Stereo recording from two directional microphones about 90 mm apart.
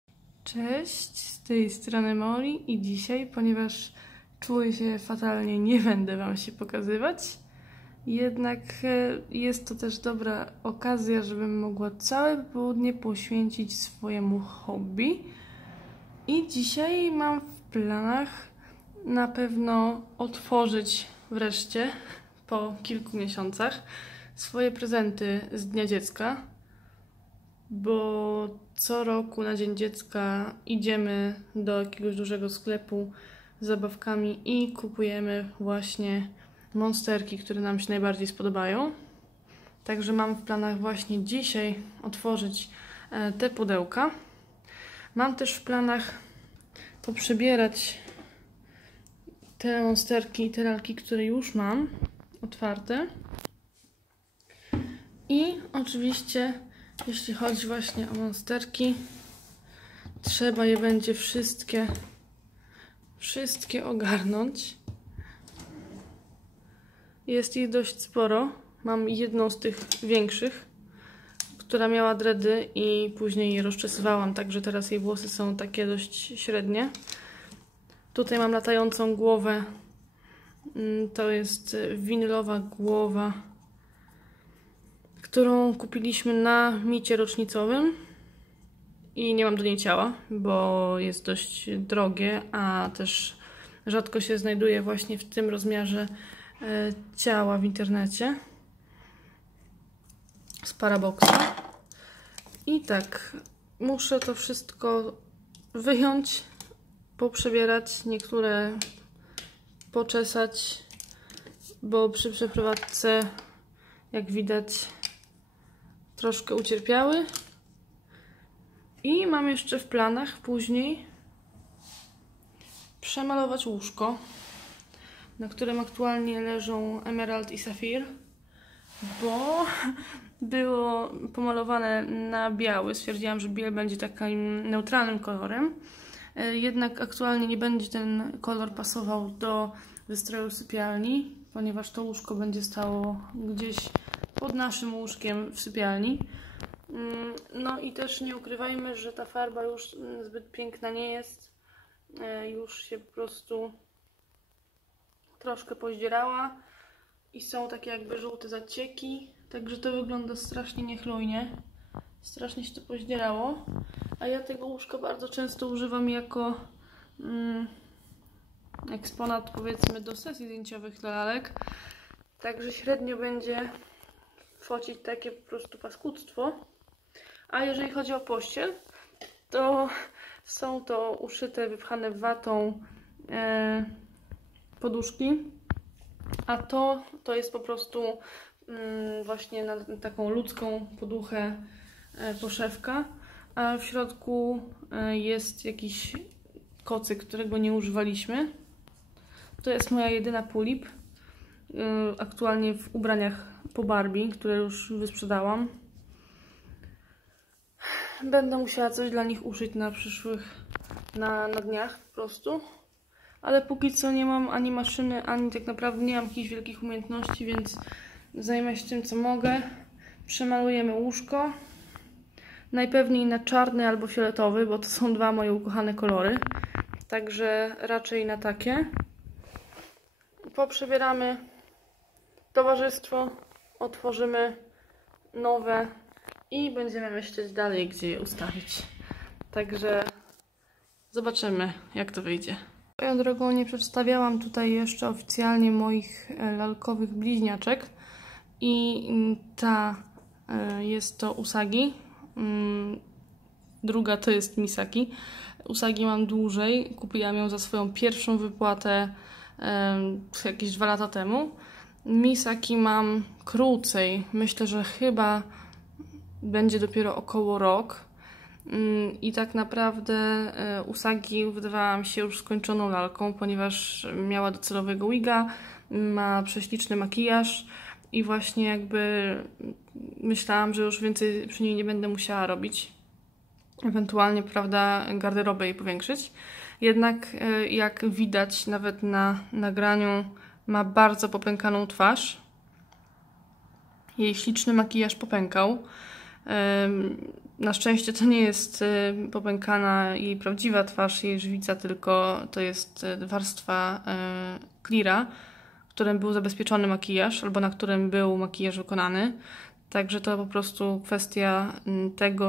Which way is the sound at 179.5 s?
20° right (ahead or behind).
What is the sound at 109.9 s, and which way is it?
Speech, 50° right (ahead or behind).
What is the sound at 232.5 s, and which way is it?
Speech, 40° right (ahead or behind).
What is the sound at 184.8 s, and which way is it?
Speech, 40° right (ahead or behind).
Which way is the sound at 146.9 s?
35° right (ahead or behind).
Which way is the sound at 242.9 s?
35° right (ahead or behind).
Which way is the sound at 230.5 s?
40° right (ahead or behind).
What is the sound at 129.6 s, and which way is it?
Speech, 15° right (ahead or behind).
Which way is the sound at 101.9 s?
35° right (ahead or behind).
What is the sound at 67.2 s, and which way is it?
Speech, 20° right (ahead or behind).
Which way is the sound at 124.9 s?
5° right (ahead or behind).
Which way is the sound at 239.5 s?
20° right (ahead or behind).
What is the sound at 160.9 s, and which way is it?
Speech, 20° right (ahead or behind).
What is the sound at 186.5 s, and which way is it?
Speech, 15° right (ahead or behind).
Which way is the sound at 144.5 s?
30° right (ahead or behind).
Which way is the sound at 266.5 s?
40° right (ahead or behind).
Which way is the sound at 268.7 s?
45° right (ahead or behind).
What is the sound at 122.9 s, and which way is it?
A woman's voice, 5° right (ahead or behind).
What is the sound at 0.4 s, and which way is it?
A woman's voice, 20° right (ahead or behind).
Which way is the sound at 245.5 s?
30° right (ahead or behind).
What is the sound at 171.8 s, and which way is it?
Speech, 20° right (ahead or behind).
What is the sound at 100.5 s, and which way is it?
Speech, 50° right (ahead or behind).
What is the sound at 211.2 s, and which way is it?
Speech, 25° right (ahead or behind).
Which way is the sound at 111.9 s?
50° right (ahead or behind).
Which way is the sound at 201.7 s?
20° right (ahead or behind).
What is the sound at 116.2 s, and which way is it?
Speech, 45° right (ahead or behind).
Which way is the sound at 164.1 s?
40° right (ahead or behind).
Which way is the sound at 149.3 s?
30° right (ahead or behind).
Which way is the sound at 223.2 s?
20° right (ahead or behind).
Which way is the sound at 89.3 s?
20° right (ahead or behind).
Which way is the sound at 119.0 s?
25° right (ahead or behind).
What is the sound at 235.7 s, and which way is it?
A woman's voice, 20° right (ahead or behind).